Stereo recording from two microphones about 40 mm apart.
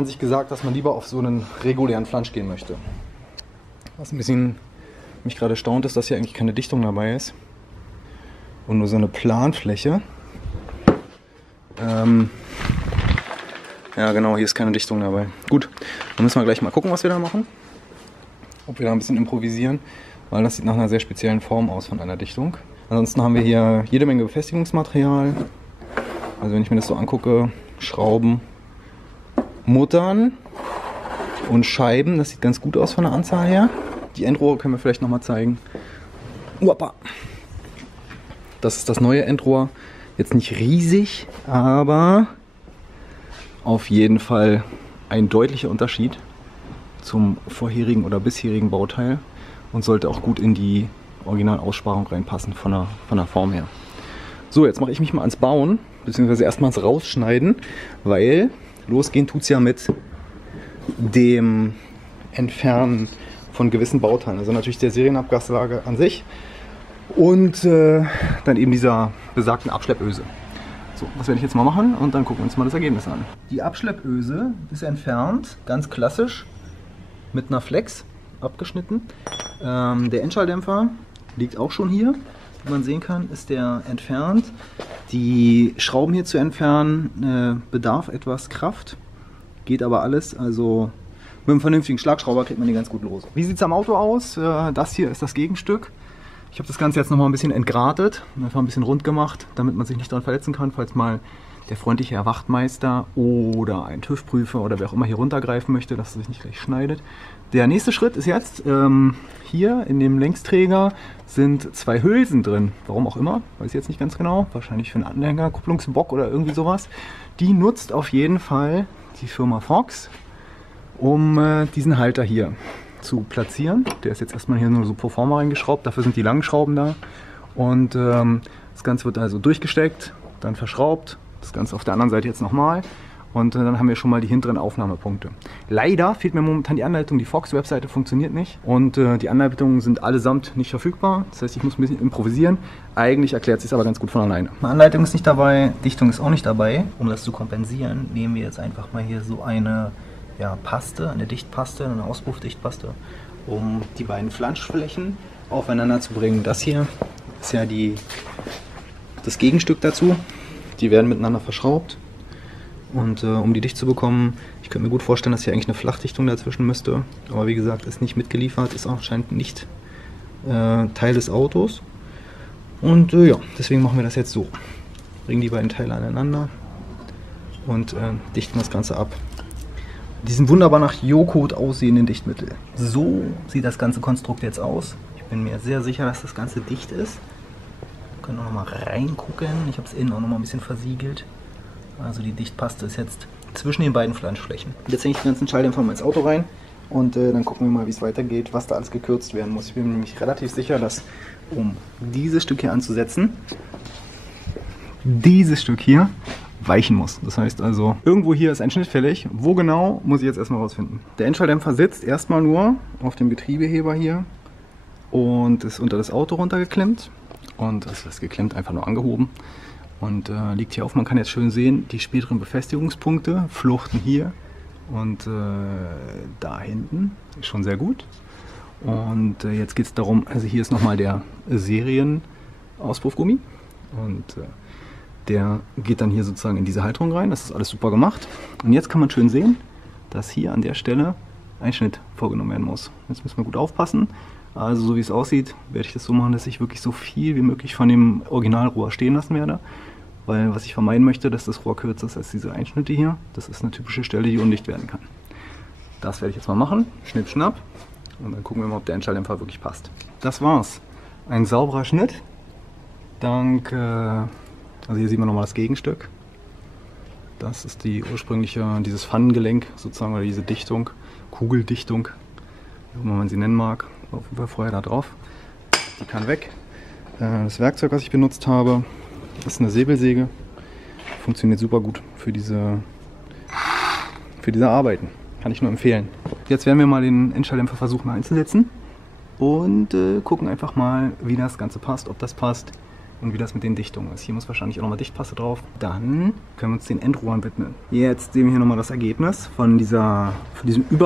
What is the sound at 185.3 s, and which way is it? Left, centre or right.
Speech, centre.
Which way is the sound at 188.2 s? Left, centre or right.
Centre.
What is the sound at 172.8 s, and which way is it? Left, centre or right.
Speech, centre.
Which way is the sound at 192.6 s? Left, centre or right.
Centre.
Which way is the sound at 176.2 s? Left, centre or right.
Centre.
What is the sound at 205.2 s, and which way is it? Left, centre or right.
Speech, centre.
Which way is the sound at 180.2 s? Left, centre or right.
Centre.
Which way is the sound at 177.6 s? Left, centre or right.
Centre.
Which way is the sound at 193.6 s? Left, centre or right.
Centre.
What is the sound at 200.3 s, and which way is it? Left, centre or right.
Speech, centre.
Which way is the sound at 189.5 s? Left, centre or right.
Centre.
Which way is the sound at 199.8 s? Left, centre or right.
Centre.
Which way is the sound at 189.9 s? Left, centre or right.
Centre.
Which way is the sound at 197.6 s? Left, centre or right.
Centre.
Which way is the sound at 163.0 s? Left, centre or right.
Centre.